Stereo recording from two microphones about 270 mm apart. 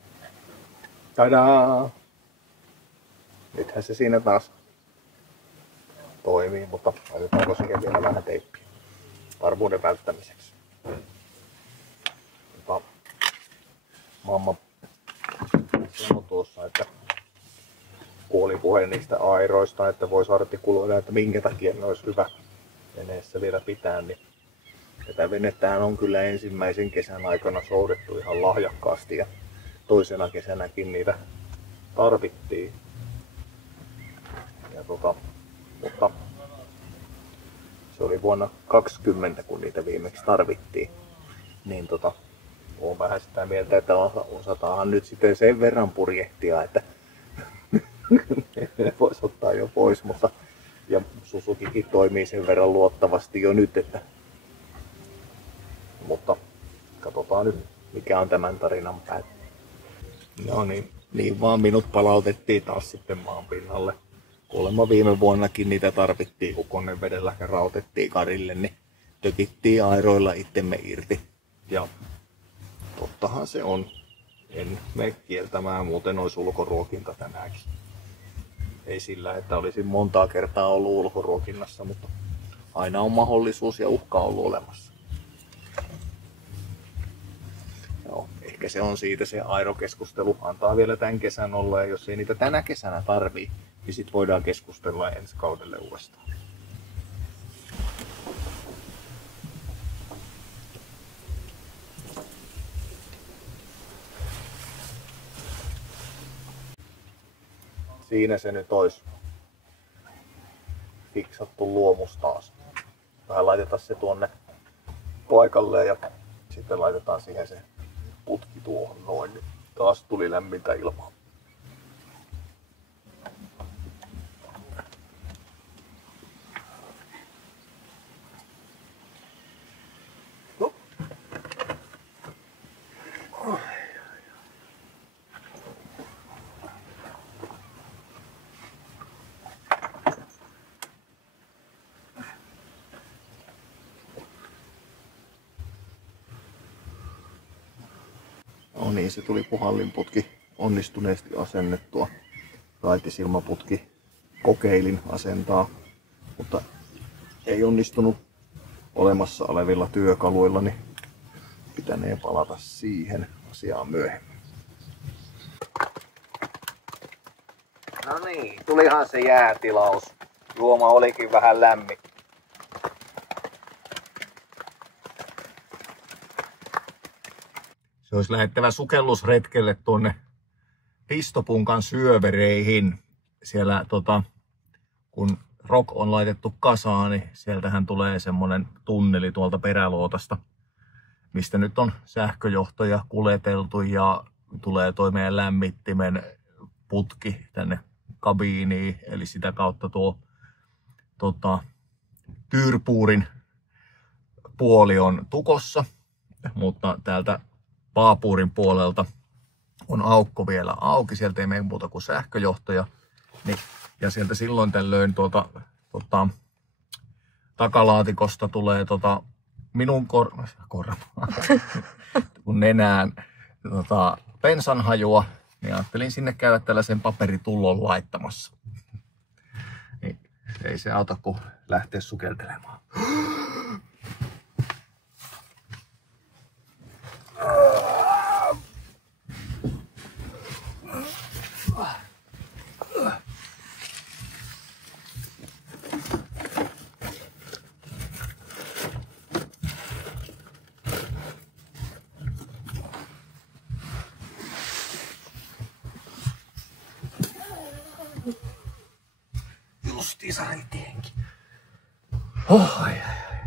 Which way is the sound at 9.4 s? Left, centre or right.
Centre.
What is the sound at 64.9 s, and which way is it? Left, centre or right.
Speech, centre.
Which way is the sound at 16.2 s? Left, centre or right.
Right.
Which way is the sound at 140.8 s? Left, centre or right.
Centre.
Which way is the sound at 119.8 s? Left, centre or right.
Right.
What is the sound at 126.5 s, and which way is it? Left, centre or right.
Goat, centre.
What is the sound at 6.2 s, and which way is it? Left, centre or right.
Speech, right.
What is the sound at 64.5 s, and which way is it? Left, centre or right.
Speech, right.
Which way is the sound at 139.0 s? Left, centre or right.
Centre.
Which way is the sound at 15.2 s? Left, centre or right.
Centre.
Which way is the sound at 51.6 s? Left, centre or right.
Centre.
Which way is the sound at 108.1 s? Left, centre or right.
Centre.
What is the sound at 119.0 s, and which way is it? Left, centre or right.
Speech, centre.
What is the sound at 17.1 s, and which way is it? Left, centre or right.
Computer keyboard, centre.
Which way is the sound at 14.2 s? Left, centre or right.
Right.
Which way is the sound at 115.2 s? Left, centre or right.
Right.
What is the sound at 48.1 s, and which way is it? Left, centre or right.
Speech, centre.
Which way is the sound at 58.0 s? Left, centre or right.
Centre.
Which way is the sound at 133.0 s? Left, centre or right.
Centre.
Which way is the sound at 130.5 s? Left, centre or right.
Centre.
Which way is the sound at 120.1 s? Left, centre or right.
Centre.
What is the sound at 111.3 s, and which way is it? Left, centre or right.
Speech, right.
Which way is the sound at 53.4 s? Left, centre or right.
Centre.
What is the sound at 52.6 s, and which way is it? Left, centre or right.
Speech, right.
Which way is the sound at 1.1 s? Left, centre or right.
Centre.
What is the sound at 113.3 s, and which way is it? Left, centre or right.
A man's voice, centre.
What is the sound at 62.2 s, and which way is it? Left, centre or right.
Speech, centre.